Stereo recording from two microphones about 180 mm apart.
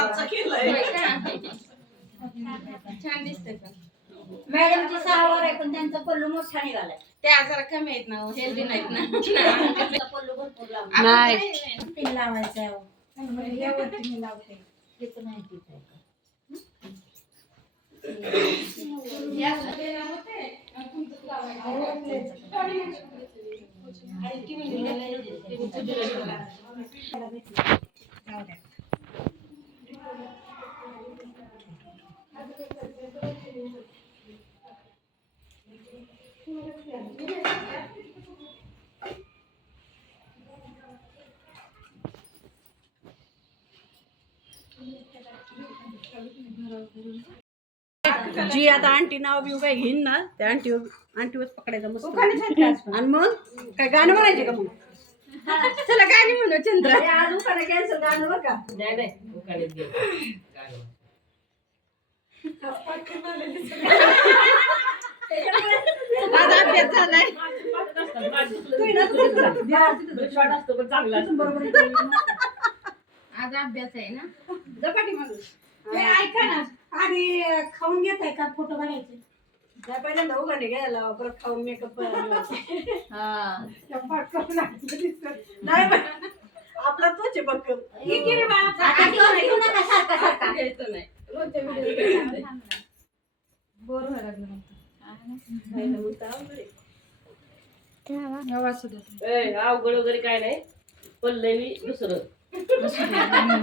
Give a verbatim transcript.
छान दिसतंय का मॅडमची सहा वर आहे पण त्यांचा पल्लू मोठा निघालाय त्या जरा कमी आहेत ना हेल्दी नाहीत ना पल्लू भरपूर लावला नाही पिन लावायचा आहे यावरती मी लावते किती माहिती आहे या सगळ्या होते तुमचं लावायचं आणि की म्हणजे जी आता आंटी नाव बिव काय घेईन ना त्या आंटी आंटीवर पकडायचं मस्त आणि मग काय गाणं म्हणायचे का मग चला गाणी म्हणू चंद्र आज उखाणा कॅन्सल गाणं बरं का नाही नाही उखाणेच घे आज अभ्यास झालाय आज अभ्यास आहे ना झपाटी माणूस ऐका ना आधी खाऊन घेत आहे का फोटो बघायचे त्या पहिल्यांदा उघडे घ्यायला परत खाऊन मेकअप नाही आपला तोच आहे बघ बोर व्हायला लागलं अवघड वगैरे काय नाही पल्लवी दुसरं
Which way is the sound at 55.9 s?
70° left (ahead or behind).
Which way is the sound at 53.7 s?
45° right (ahead or behind).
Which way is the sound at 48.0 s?
30° right (ahead or behind).